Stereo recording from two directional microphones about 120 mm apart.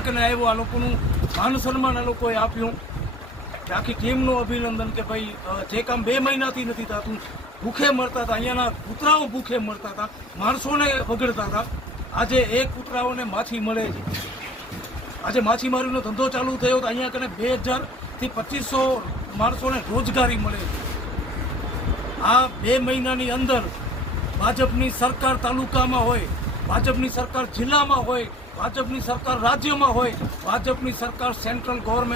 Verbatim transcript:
આવ્યો, આ લોકોનું માન સન્માન આ લોકોએ આપ્યું. આખી ટીમનું અભિનંદન કે ભાઈ જે કામ બે મહિનાથી નથી થતું, ભૂખે મરતા હતા, અહીંયાના કૂતરાઓ ભૂખે મરતા હતા, માણસોને વગડતા હતા, આજે એ કૂતરાઓને માછી મળે છે. આજે માછીમારીનો ધંધો ચાલુ થયો તો અહીંયા કને બે હજારથી પચીસો માણસોને રોજગારી મળે છે. આ બે મહિનાની અંદર ભાજપની સરકાર તાલુકામાં હોય, ભાજપની સરકાર જિલ્લામાં હોય, ભાજપની સરકાર રાજ્યમાં હોય, ભાજપની સરકાર સેન્ટ્રલ ગવર્મેન્ટ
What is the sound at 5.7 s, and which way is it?
A man's voice, 10° left (ahead or behind).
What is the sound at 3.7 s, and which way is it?
A man's voice, 10° left (ahead or behind).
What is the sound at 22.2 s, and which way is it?
A man's voice, 10° left (ahead or behind).